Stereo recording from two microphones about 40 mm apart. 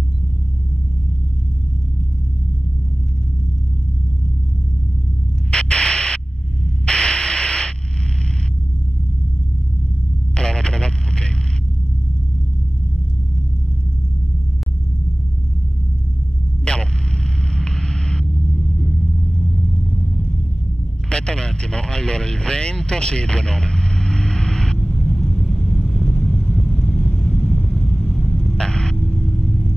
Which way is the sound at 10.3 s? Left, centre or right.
Centre.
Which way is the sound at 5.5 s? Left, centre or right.
Left.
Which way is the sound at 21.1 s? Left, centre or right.
Centre.